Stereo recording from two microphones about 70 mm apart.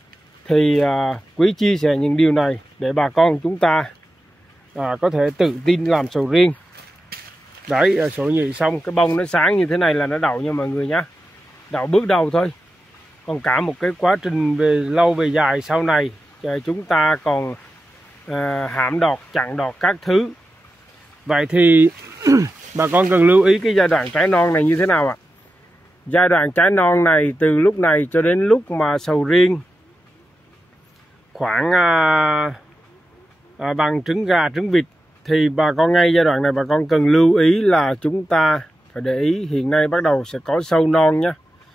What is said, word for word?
Thì à, Quý chia sẻ những điều này để bà con chúng ta à, có thể tự tin làm sầu riêng. Đấy, sổ nhị xong cái bông nó sáng như thế này là nó đậu nha mọi người nhé. Đậu bước đầu thôi. Còn cả một cái quá trình về lâu về dài sau này chúng ta còn à, hãm đọt, chặn đọt các thứ. Vậy thì bà con cần lưu ý cái giai đoạn trái non này như thế nào ạ? Giai đoạn trái non này từ lúc này cho đến lúc mà sầu riêng khoảng à, à, bằng trứng gà, trứng vịt, thì bà con ngay giai đoạn này bà con cần lưu ý là chúng ta phải để ý hiện nay bắt đầu sẽ có sâu non nhé.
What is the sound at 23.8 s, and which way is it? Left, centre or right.
Speech, centre.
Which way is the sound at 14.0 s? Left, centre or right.
Centre.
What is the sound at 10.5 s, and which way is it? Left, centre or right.
Speech, left.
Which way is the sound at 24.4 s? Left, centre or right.
Left.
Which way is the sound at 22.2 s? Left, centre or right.
Right.